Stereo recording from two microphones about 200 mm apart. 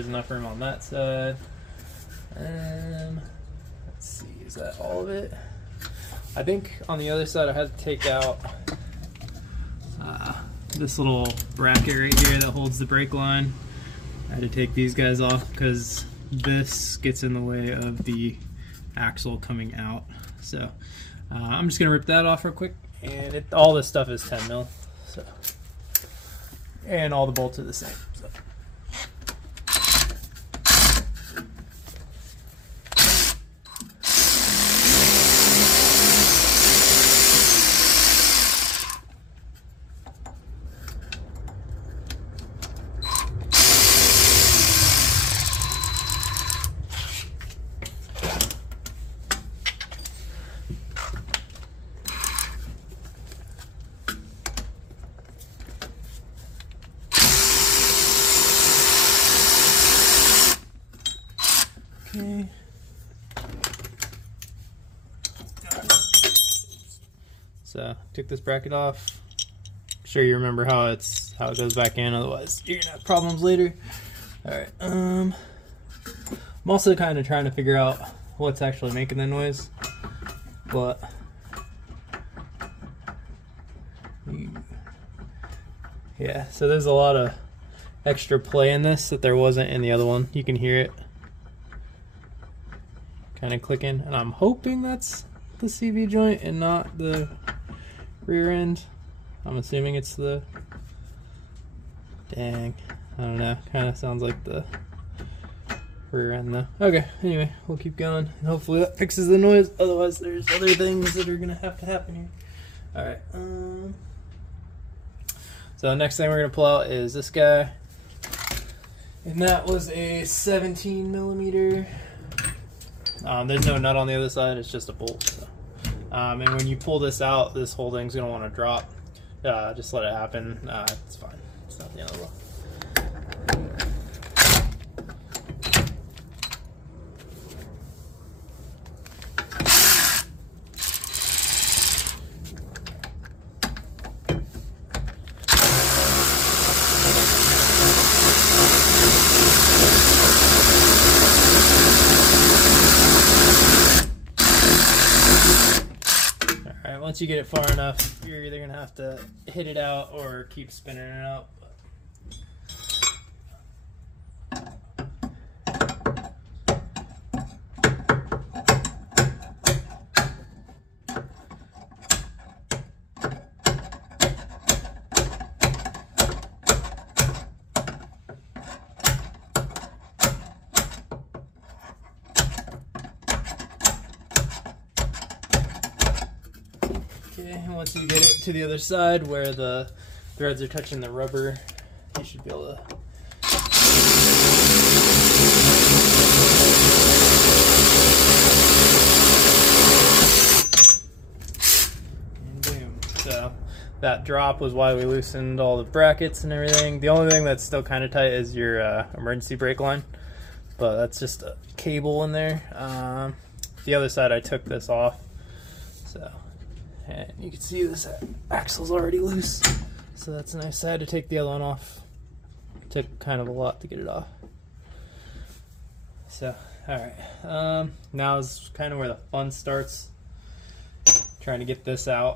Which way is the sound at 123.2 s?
40° right (ahead or behind).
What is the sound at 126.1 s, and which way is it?
Speech, 45° right (ahead or behind).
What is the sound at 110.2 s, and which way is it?
Speech, 10° right (ahead or behind).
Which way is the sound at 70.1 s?
30° right (ahead or behind).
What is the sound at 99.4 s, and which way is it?
Speech, 30° right (ahead or behind).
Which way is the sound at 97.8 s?
35° right (ahead or behind).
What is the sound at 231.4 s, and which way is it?
Speech, 30° right (ahead or behind).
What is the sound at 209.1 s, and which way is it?
Speech, 10° right (ahead or behind).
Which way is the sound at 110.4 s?
25° right (ahead or behind).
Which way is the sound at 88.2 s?
25° right (ahead or behind).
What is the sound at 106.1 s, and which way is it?
Speech, 35° right (ahead or behind).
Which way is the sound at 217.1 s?
25° right (ahead or behind).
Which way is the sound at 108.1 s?
20° right (ahead or behind).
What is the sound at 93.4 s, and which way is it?
Speech, 35° right (ahead or behind).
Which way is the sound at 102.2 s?
35° right (ahead or behind).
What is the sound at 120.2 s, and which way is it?
Music, 45° right (ahead or behind).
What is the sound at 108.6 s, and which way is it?
Speech, 40° right (ahead or behind).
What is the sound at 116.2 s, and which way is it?
Speech, 25° right (ahead or behind).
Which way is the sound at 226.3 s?
35° right (ahead or behind).